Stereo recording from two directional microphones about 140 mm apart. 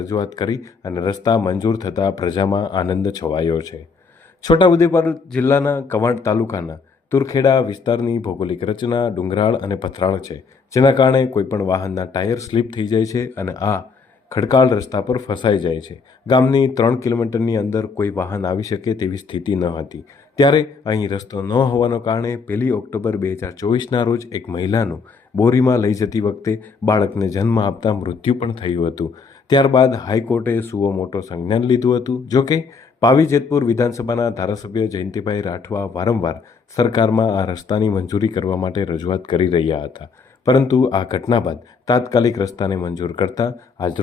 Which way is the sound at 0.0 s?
25° left (ahead or behind).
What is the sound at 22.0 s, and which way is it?
Speech, 25° left (ahead or behind).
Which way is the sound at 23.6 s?
35° left (ahead or behind).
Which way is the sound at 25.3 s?
20° left (ahead or behind).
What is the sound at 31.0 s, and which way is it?
Speech, 25° left (ahead or behind).